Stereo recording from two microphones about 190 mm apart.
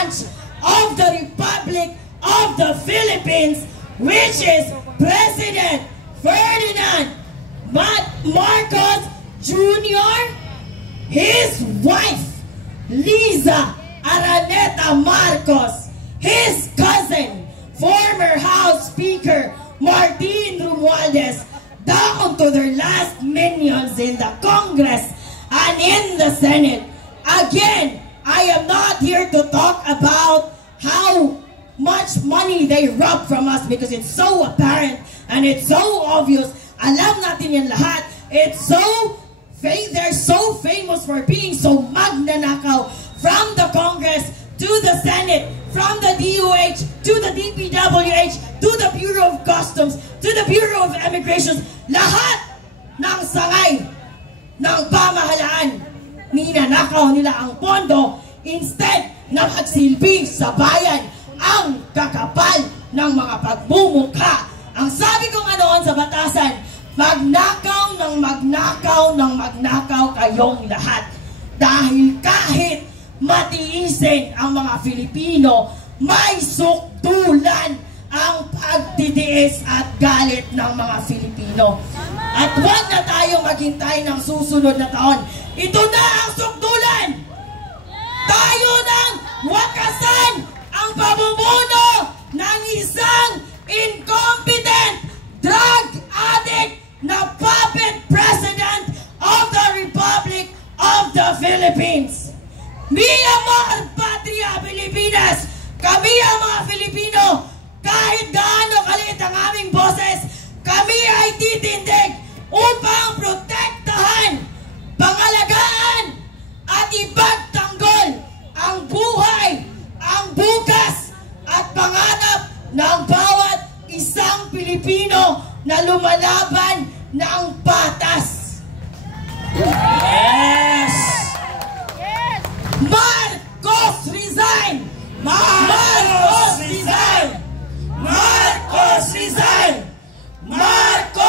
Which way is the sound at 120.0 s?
40° right (ahead or behind).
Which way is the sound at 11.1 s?
40° right (ahead or behind).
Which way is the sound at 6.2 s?
40° right (ahead or behind).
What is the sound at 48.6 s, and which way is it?
Music, 40° right (ahead or behind).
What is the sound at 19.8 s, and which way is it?
Speech, 40° right (ahead or behind).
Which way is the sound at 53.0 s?
35° right (ahead or behind).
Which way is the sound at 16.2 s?
45° right (ahead or behind).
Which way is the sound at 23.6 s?
40° right (ahead or behind).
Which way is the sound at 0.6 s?
35° right (ahead or behind).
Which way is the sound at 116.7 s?
35° right (ahead or behind).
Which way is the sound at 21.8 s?
40° right (ahead or behind).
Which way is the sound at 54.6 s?
35° right (ahead or behind).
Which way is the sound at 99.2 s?
40° right (ahead or behind).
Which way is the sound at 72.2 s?
35° right (ahead or behind).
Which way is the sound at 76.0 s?
30° right (ahead or behind).